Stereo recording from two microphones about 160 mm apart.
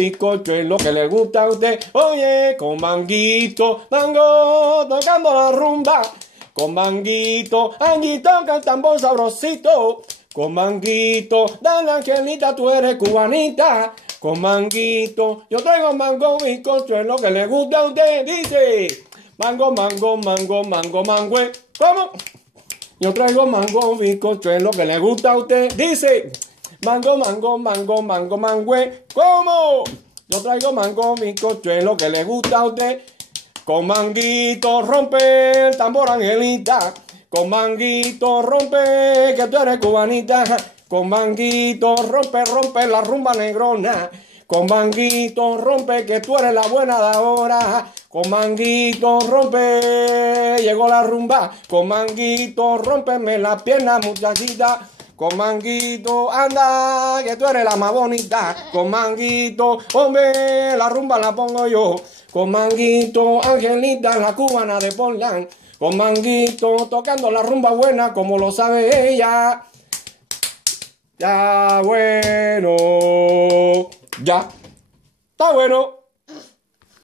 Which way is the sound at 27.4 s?
45° right (ahead or behind).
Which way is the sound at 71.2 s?
70° right (ahead or behind).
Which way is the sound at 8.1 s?
30° right (ahead or behind).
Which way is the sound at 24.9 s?
35° right (ahead or behind).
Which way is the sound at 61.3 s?
35° right (ahead or behind).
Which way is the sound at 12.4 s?
60° right (ahead or behind).